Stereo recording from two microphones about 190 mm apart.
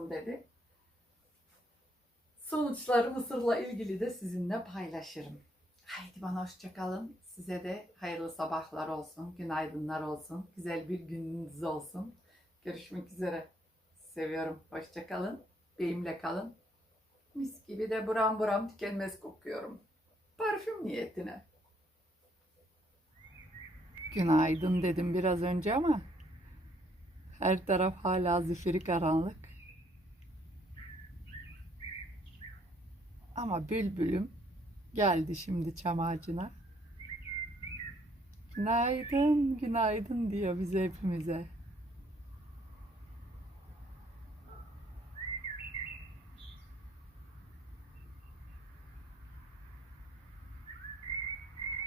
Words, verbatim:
dedi. Sonuçları Mısır'la ilgili de sizinle paylaşırım. Haydi bana hoşça kalın. Size de hayırlı sabahlar olsun, günaydınlar olsun, güzel bir gününüz olsun. Görüşmek üzere. Seviyorum. Hoşça kalın. Benimle kalın. Mis gibi de buram buram tükenmez kokuyorum. Parfüm niyetine. Günaydın dedim biraz önce ama her taraf hala zifiri karanlık. Ama bülbülüm geldi şimdi çam ağacına. Günaydın, günaydın diyor bize hepimize.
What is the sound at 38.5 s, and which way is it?
A woman's voice, 40° right (ahead or behind).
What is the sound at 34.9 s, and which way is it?
A woman's voice, 35° right (ahead or behind).